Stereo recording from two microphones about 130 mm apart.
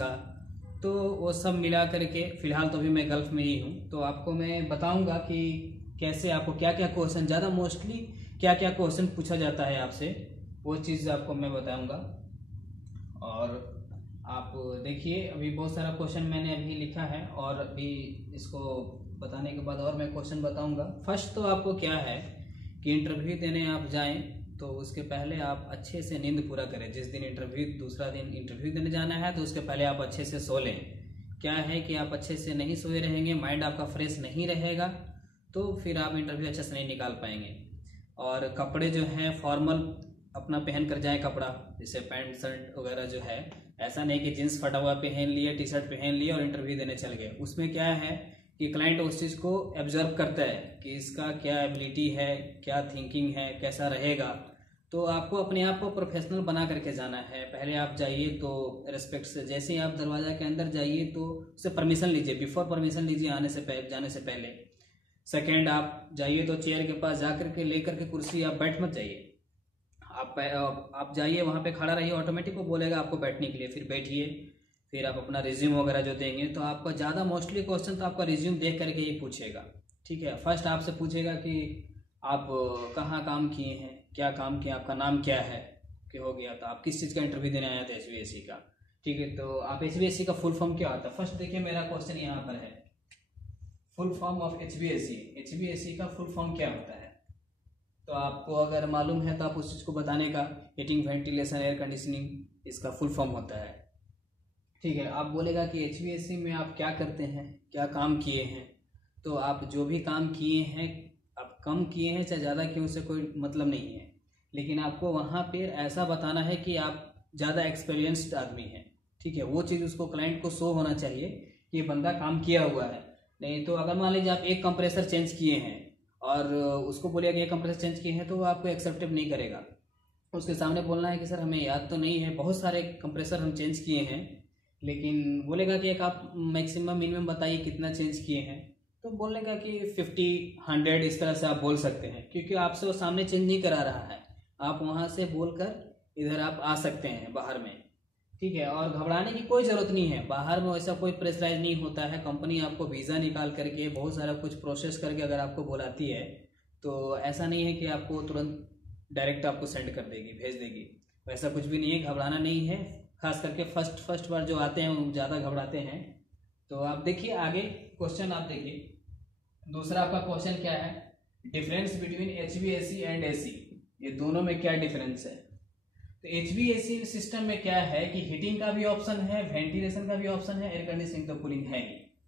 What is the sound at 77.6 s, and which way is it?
A man's voice, 30° right (ahead or behind).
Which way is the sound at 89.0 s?
30° right (ahead or behind).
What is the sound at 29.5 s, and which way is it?
Speech, 30° right (ahead or behind).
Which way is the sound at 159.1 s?
30° right (ahead or behind).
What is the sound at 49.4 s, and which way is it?
A man's voice, 30° right (ahead or behind).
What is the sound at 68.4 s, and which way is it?
A man's voice, 30° right (ahead or behind).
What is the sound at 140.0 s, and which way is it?
A man's voice, 35° right (ahead or behind).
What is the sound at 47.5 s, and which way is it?
Speech, 35° right (ahead or behind).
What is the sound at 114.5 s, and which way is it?
A man's voice, 25° right (ahead or behind).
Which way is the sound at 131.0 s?
30° right (ahead or behind).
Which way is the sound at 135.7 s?
40° right (ahead or behind).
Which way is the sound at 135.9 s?
25° right (ahead or behind).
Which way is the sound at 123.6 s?
25° right (ahead or behind).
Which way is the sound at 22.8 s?
30° right (ahead or behind).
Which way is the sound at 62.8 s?
20° right (ahead or behind).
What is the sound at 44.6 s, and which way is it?
Speech, 35° right (ahead or behind).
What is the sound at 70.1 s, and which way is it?
A man's voice, 25° right (ahead or behind).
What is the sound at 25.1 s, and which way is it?
Speech, 30° right (ahead or behind).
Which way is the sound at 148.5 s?
30° right (ahead or behind).